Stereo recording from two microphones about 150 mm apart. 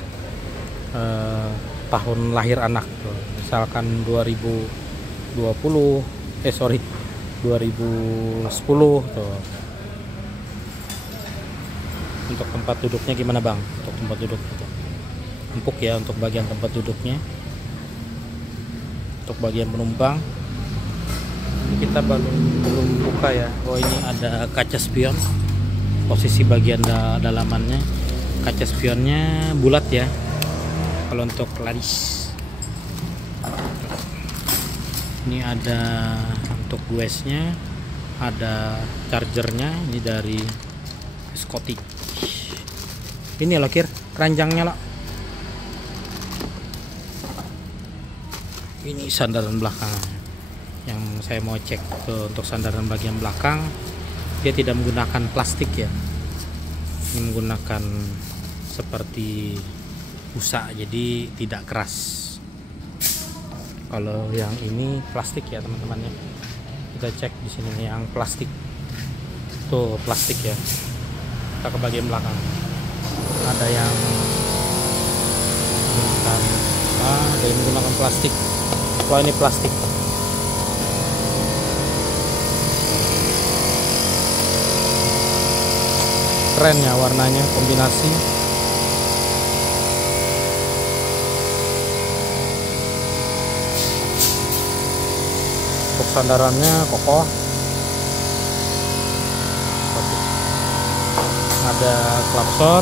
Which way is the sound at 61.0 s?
Centre (ahead or behind).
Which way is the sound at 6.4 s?
15° right (ahead or behind).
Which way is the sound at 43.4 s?
20° right (ahead or behind).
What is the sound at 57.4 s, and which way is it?
Speech, 5° right (ahead or behind).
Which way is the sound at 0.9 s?
10° right (ahead or behind).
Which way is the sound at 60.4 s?
10° left (ahead or behind).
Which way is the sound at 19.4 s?
5° right (ahead or behind).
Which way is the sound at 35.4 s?
10° right (ahead or behind).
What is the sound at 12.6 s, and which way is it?
Speech, 15° right (ahead or behind).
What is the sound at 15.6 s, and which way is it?
Speech, 10° right (ahead or behind).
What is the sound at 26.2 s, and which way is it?
Speech, 15° right (ahead or behind).